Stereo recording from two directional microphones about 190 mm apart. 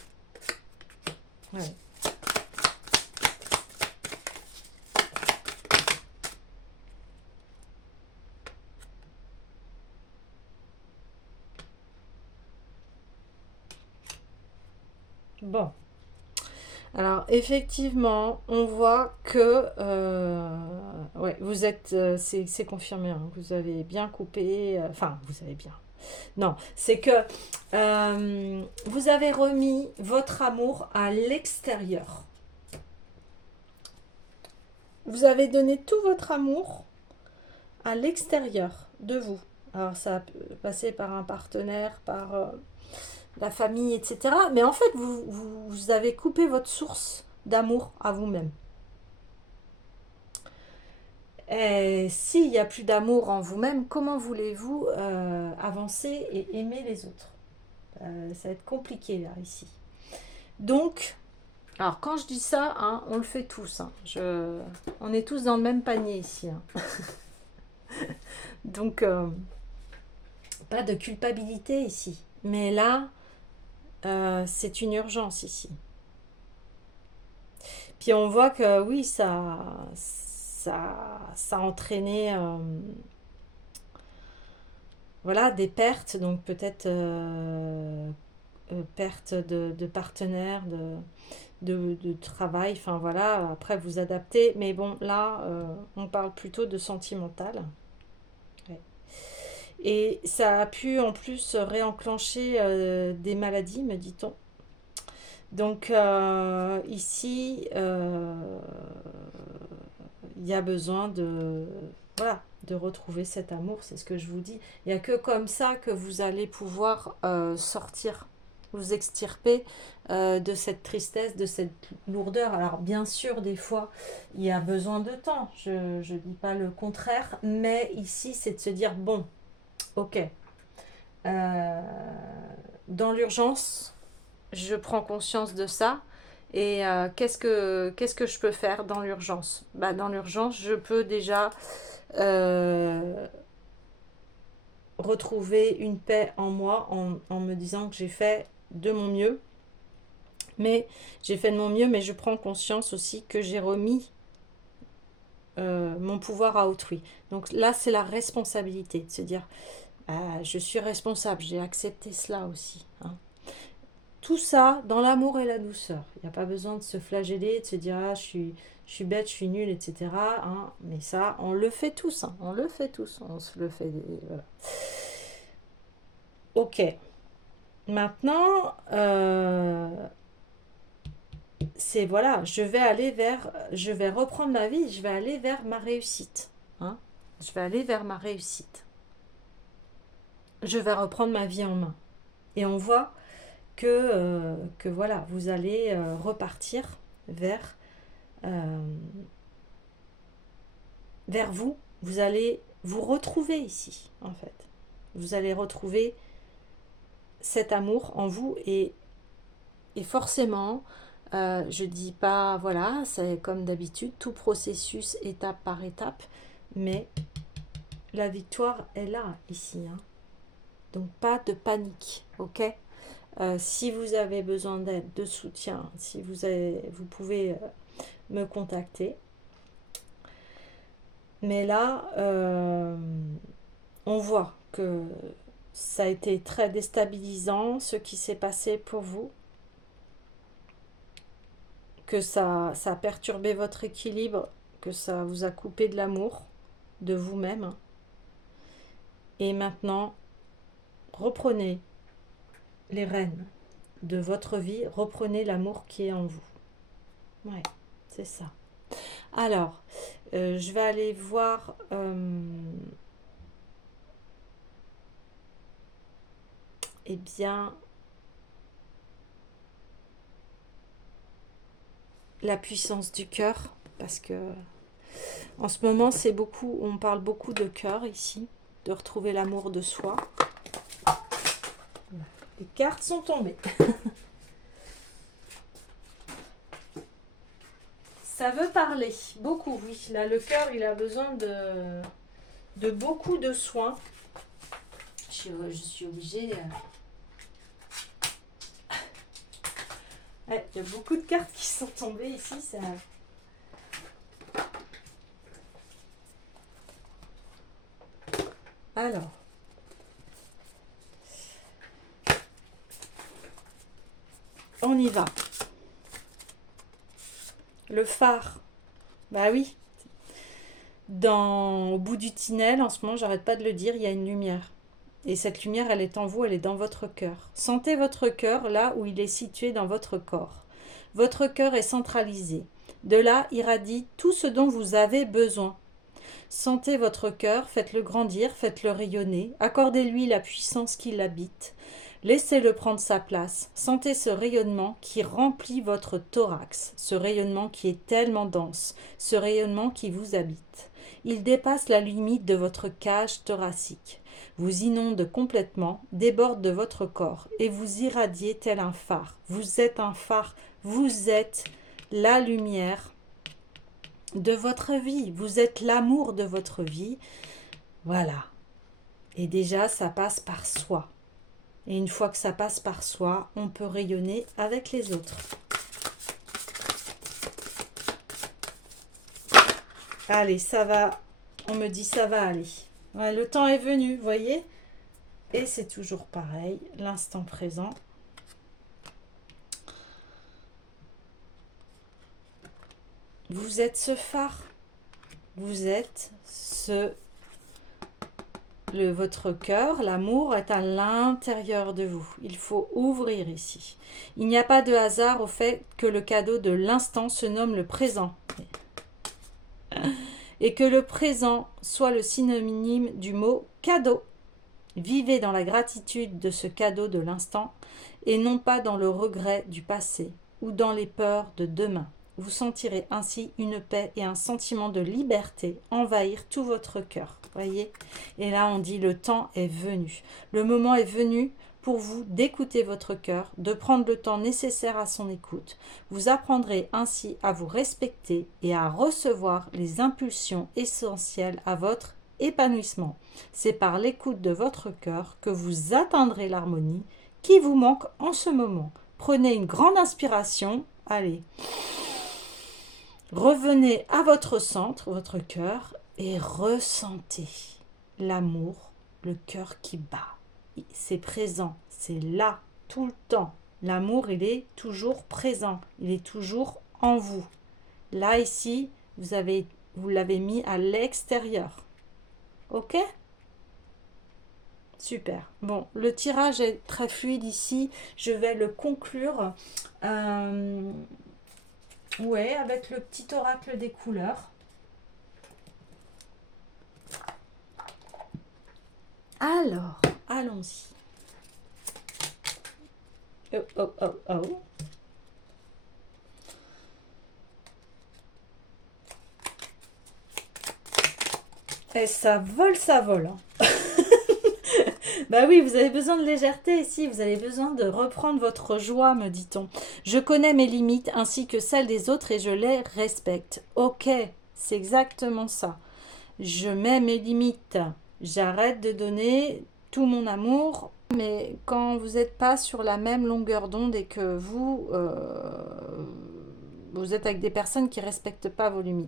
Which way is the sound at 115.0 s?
40° right (ahead or behind).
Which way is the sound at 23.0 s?
30° right (ahead or behind).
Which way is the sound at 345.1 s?
35° right (ahead or behind).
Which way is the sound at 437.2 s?
30° right (ahead or behind).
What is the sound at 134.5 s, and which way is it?
Speech, centre (ahead or behind).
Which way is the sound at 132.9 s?
55° right (ahead or behind).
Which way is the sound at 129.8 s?
55° right (ahead or behind).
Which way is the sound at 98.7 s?
30° right (ahead or behind).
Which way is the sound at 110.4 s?
35° right (ahead or behind).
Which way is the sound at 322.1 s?
40° right (ahead or behind).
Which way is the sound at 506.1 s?
40° right (ahead or behind).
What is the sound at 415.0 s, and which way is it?
Speech, 30° right (ahead or behind).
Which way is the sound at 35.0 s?
25° right (ahead or behind).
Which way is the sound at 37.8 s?
25° right (ahead or behind).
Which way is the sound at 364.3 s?
35° right (ahead or behind).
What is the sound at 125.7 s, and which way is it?
Speech, 40° right (ahead or behind).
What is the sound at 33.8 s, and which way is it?
Tick-tock, 30° right (ahead or behind).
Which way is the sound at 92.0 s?
35° right (ahead or behind).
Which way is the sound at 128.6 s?
40° right (ahead or behind).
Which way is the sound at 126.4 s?
50° right (ahead or behind).